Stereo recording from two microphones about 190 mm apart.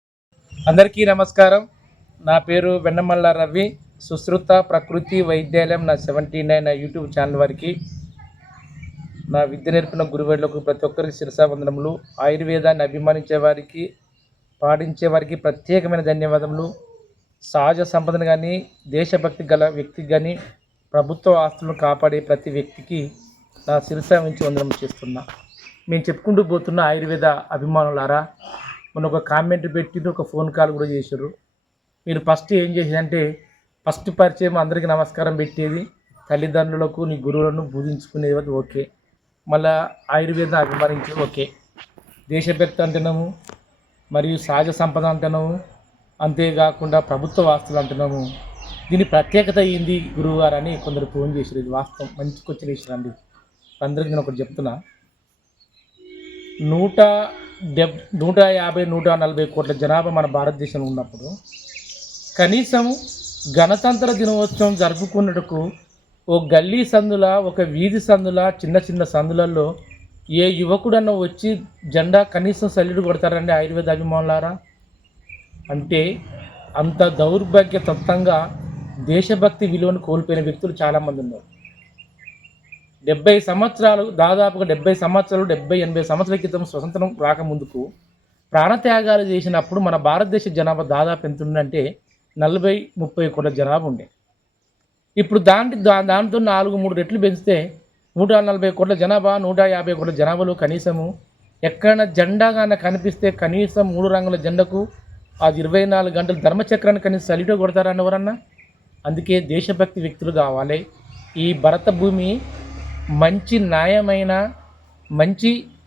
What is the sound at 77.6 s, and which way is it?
Speech, centre (ahead or behind).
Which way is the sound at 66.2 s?
25° left (ahead or behind).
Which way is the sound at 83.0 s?
25° left (ahead or behind).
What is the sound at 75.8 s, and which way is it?
Speech, 25° left (ahead or behind).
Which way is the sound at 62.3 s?
25° left (ahead or behind).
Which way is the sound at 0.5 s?
Centre (ahead or behind).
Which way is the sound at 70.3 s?
25° left (ahead or behind).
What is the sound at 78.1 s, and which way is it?
Speech, 25° left (ahead or behind).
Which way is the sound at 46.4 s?
25° left (ahead or behind).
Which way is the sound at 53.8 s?
25° left (ahead or behind).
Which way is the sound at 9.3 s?
5° left (ahead or behind).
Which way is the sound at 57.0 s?
25° left (ahead or behind).